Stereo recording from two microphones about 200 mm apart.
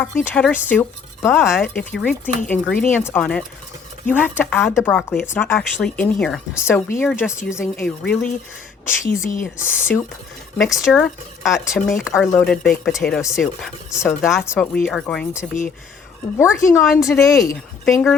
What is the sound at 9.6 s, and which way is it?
Speech, 10° left (ahead or behind).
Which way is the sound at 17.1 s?
15° left (ahead or behind).